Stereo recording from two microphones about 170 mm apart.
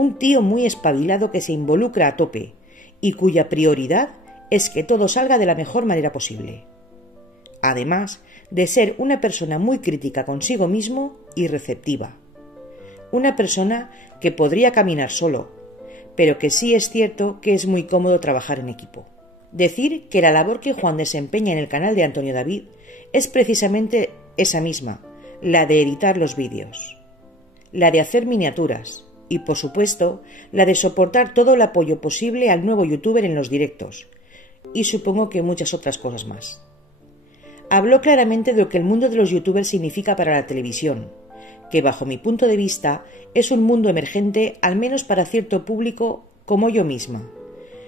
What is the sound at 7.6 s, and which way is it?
Speech, 50° left (ahead or behind).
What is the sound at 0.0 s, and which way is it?
Speech, 45° left (ahead or behind).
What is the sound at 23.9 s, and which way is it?
Speech, 50° left (ahead or behind).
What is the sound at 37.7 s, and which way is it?
Speech, 45° left (ahead or behind).